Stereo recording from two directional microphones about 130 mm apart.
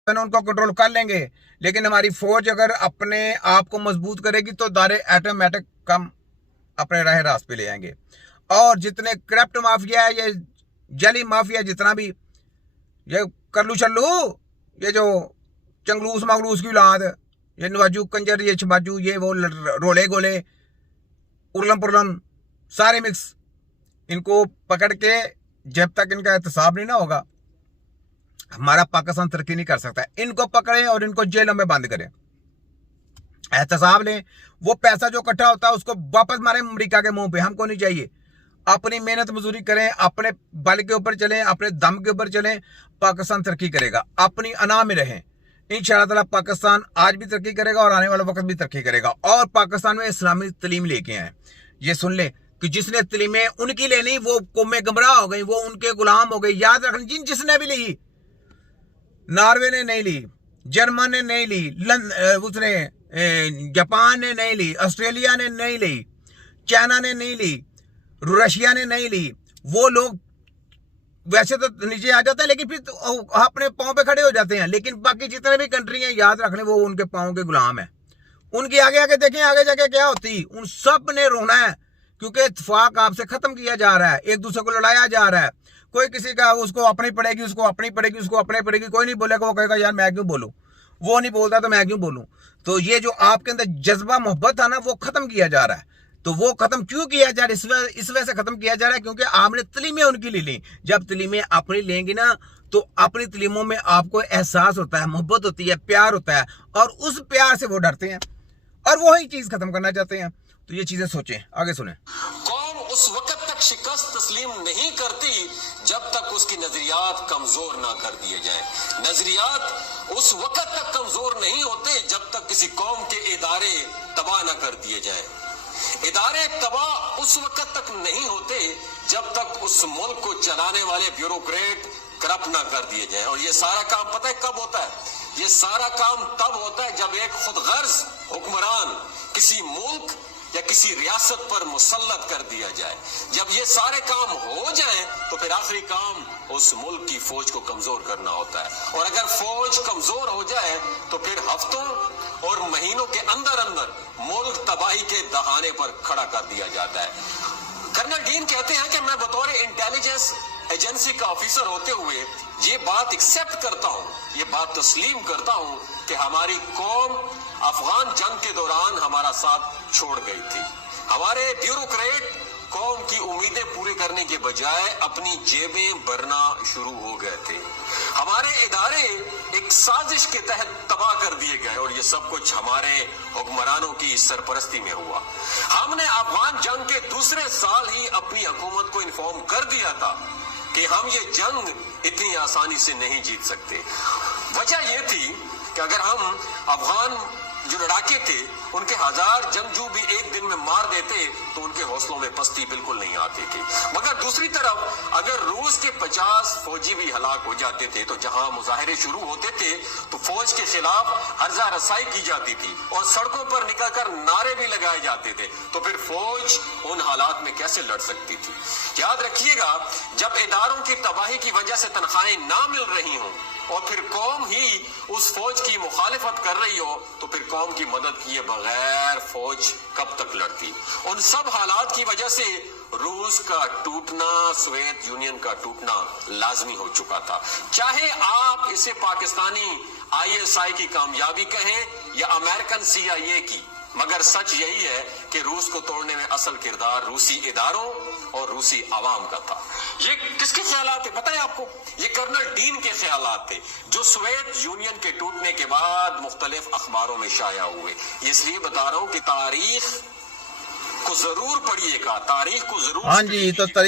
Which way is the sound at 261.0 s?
45° left (ahead or behind).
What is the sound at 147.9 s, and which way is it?
A man's voice, 45° left (ahead or behind).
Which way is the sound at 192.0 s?
40° left (ahead or behind).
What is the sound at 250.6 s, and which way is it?
A man's voice, 50° left (ahead or behind).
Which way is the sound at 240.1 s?
40° left (ahead or behind).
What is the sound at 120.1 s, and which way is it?
A man's voice, 40° left (ahead or behind).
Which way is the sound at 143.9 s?
45° left (ahead or behind).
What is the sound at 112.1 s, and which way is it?
A woman's voice, 35° left (ahead or behind).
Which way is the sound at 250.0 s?
10° left (ahead or behind).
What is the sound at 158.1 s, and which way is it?
A man's voice, 45° left (ahead or behind).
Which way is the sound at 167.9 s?
45° left (ahead or behind).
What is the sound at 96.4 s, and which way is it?
A man's voice, 5° right (ahead or behind).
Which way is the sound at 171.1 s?
45° left (ahead or behind).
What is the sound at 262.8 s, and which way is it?
A man's voice, 25° left (ahead or behind).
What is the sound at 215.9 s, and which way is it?
A man's voice, 35° left (ahead or behind).